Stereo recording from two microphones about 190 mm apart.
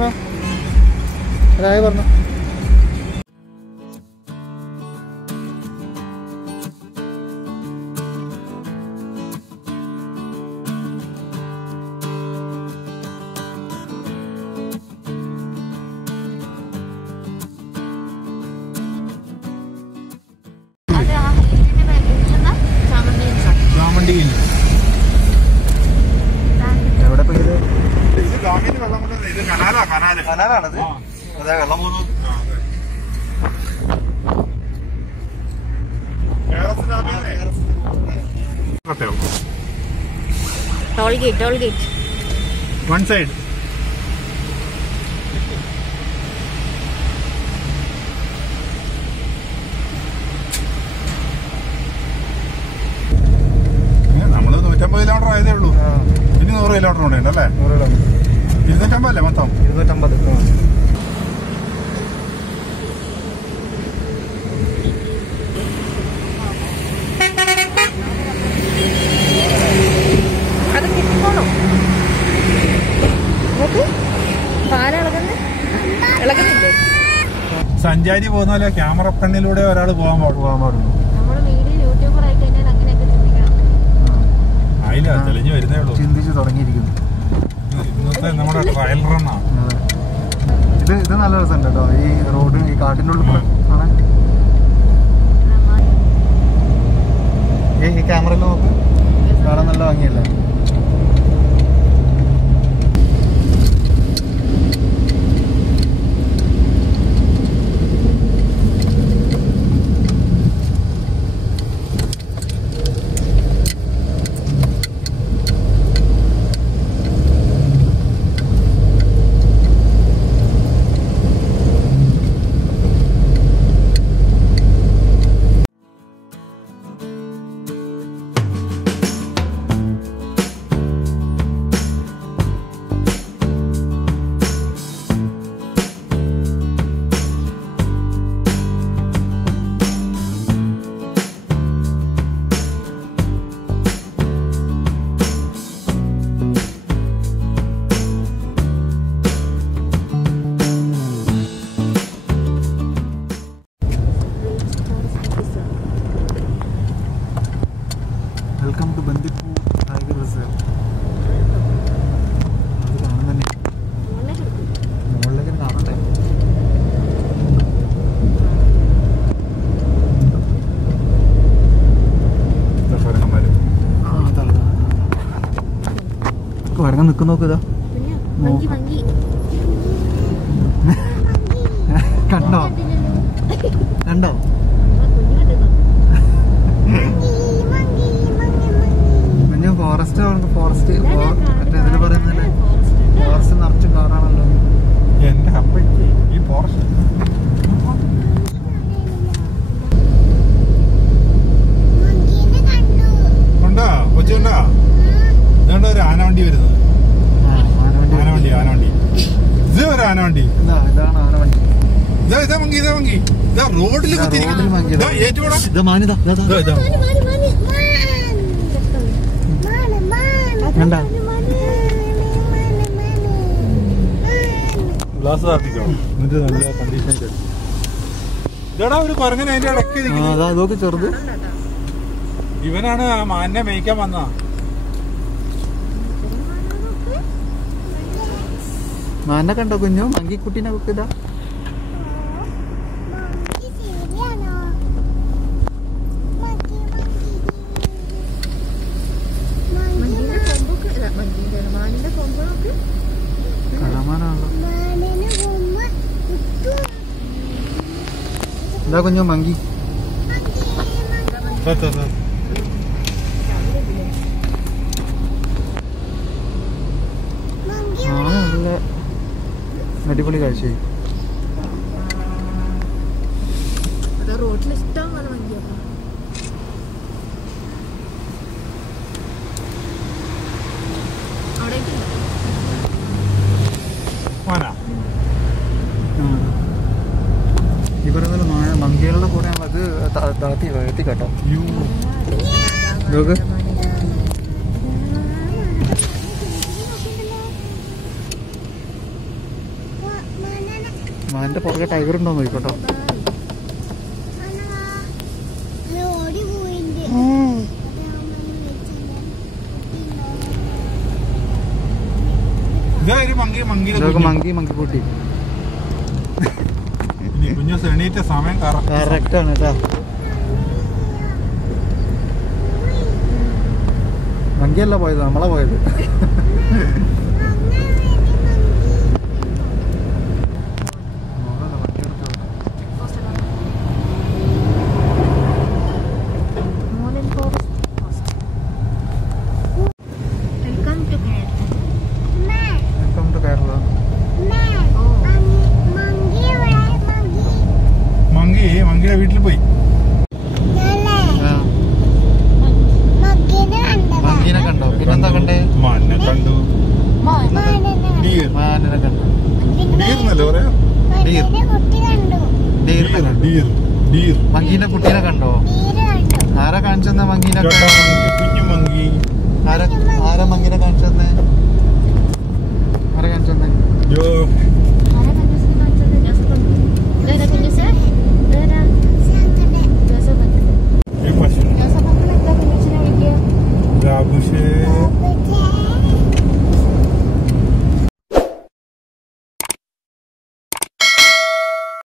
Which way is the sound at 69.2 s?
55° left (ahead or behind).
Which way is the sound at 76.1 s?
50° left (ahead or behind).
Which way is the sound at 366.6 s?
50° left (ahead or behind).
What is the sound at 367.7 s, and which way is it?
Speech, centre (ahead or behind).